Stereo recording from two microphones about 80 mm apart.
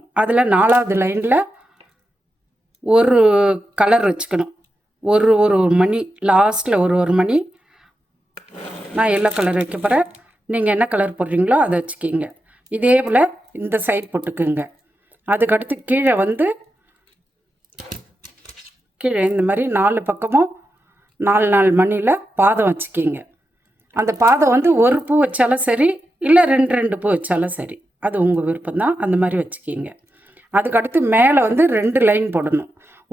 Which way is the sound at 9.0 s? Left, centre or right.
Centre.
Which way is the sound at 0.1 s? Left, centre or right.
Centre.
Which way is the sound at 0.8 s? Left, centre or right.
Right.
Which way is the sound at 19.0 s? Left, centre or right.
Centre.